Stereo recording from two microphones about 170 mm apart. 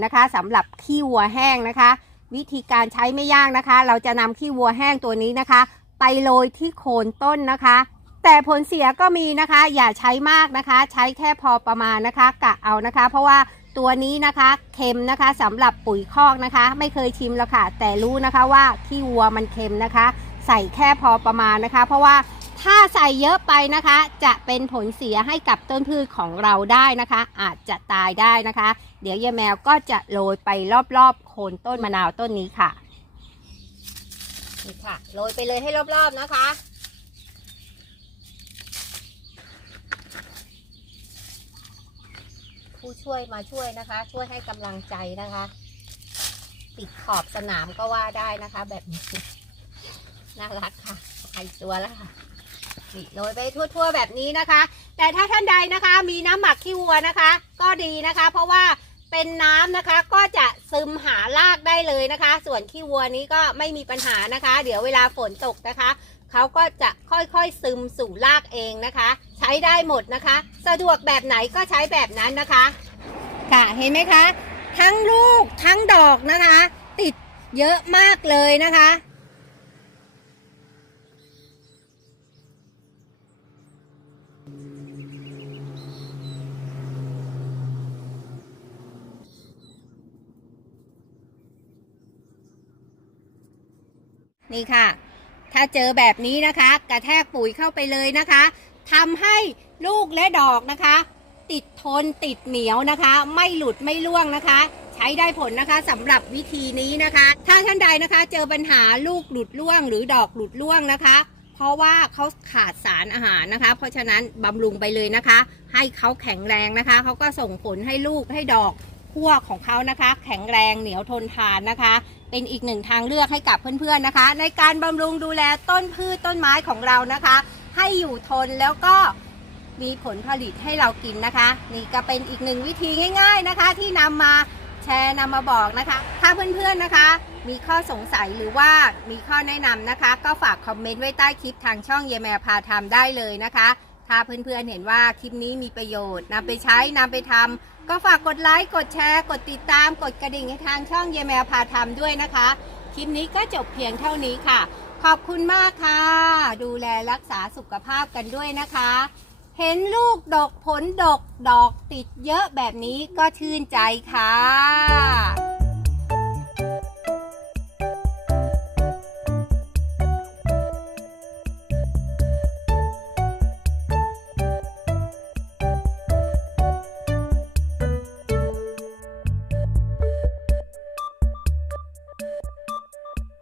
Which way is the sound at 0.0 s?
15° right (ahead or behind).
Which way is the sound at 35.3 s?
25° left (ahead or behind).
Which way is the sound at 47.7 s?
25° left (ahead or behind).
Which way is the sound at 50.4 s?
35° left (ahead or behind).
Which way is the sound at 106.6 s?
80° left.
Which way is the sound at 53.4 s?
30° left (ahead or behind).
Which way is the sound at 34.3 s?
10° left (ahead or behind).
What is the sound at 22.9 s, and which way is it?
A woman's voice, 20° right (ahead or behind).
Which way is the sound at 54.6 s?
50° left (ahead or behind).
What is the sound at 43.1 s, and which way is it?
Speech, 30° left (ahead or behind).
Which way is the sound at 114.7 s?
70° left (ahead or behind).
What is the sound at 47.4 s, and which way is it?
A woman's voice, 35° left (ahead or behind).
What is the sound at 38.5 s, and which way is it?
Tearing, centre (ahead or behind).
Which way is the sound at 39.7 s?
20° left (ahead or behind).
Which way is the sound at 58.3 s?
45° left (ahead or behind).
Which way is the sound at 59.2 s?
30° left (ahead or behind).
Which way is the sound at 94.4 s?
60° left (ahead or behind).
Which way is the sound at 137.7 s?
15° left (ahead or behind).